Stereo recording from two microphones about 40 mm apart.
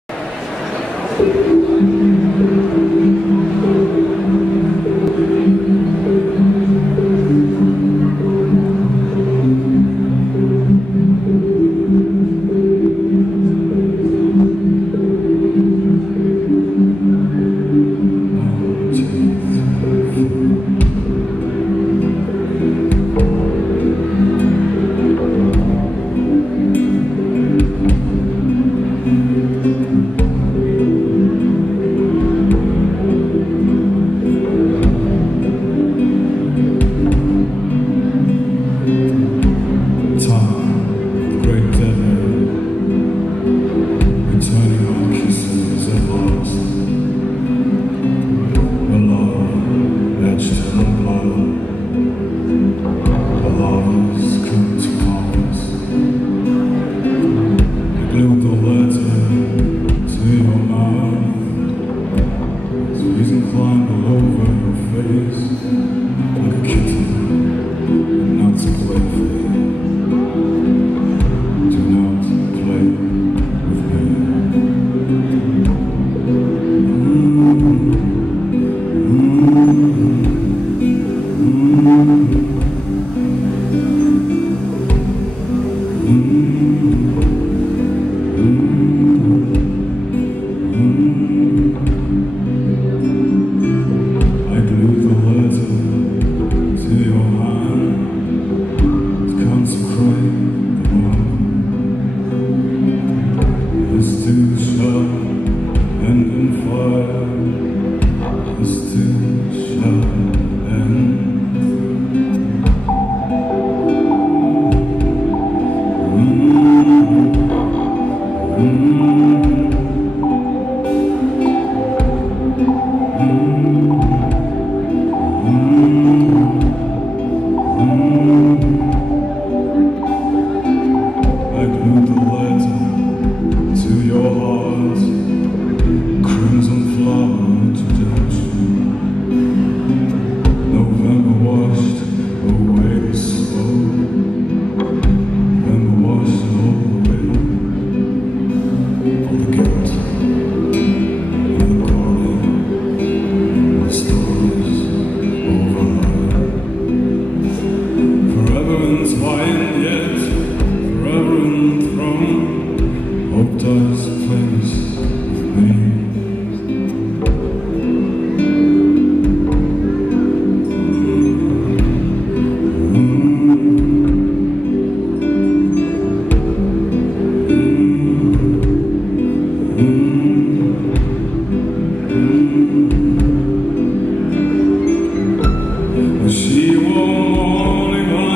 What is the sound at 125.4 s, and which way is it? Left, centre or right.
Music, left.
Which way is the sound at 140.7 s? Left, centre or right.
Left.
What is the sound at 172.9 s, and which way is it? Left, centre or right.
Music, left.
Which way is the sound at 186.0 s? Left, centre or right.
Left.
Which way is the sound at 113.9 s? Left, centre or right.
Left.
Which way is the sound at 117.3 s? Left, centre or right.
Left.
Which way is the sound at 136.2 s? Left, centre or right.
Left.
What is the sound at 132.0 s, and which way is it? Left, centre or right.
Music, left.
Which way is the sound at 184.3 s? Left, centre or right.
Left.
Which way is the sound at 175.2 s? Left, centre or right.
Left.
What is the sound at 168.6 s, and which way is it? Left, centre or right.
Music, left.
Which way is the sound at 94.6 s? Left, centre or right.
Left.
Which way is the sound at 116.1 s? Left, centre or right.
Left.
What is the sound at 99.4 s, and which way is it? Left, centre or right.
Music, left.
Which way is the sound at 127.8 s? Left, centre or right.
Left.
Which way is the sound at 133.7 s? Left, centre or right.
Left.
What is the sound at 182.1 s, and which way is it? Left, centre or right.
Music, left.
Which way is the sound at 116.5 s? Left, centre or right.
Left.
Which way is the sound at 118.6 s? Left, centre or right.
Left.